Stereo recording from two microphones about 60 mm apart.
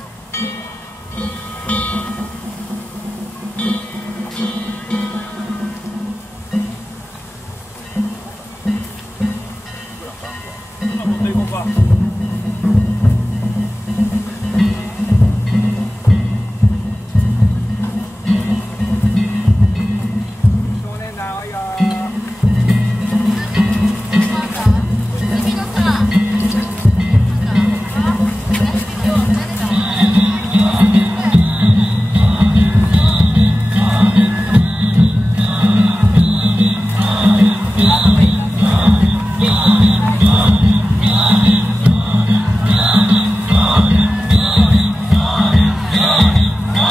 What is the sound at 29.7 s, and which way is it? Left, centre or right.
Music, centre.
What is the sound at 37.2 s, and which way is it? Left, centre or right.
Music, right.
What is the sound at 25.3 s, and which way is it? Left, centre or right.
Music, centre.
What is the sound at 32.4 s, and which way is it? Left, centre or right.
Music, right.